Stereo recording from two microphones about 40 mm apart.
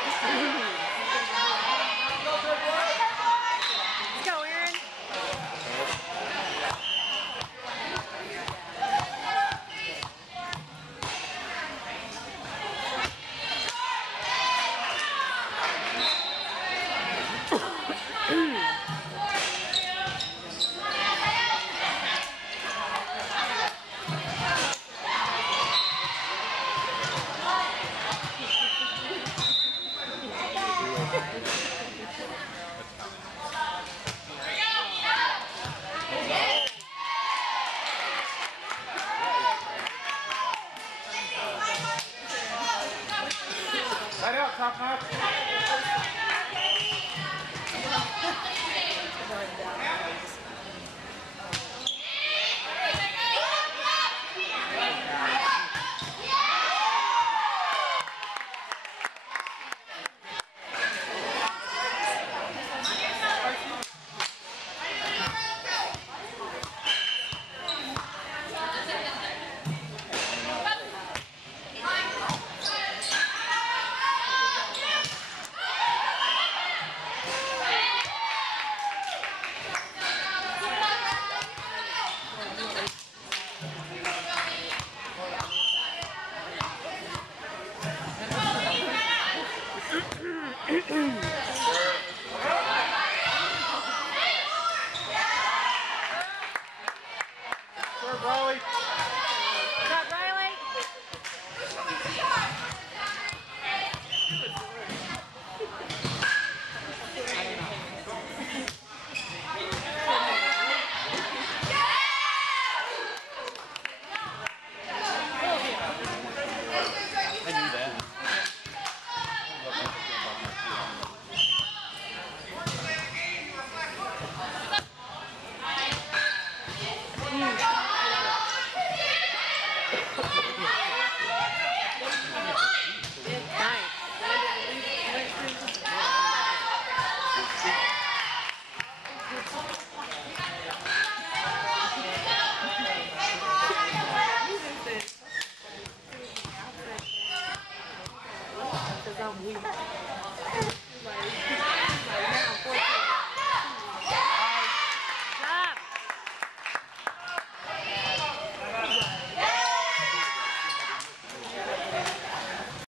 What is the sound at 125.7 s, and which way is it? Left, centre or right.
Basketball bounce, centre.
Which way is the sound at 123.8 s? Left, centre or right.
Centre.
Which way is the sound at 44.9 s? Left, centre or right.
Centre.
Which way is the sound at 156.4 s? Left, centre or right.
Right.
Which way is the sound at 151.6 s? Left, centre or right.
Centre.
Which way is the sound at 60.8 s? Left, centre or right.
Centre.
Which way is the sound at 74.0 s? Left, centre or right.
Centre.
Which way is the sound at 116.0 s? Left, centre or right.
Centre.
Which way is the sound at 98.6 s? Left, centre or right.
Centre.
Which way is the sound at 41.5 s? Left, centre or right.
Centre.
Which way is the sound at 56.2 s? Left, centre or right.
Centre.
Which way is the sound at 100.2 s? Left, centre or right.
Right.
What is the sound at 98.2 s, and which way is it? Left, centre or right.
Run, centre.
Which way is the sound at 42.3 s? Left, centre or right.
Centre.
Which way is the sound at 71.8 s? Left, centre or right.
Centre.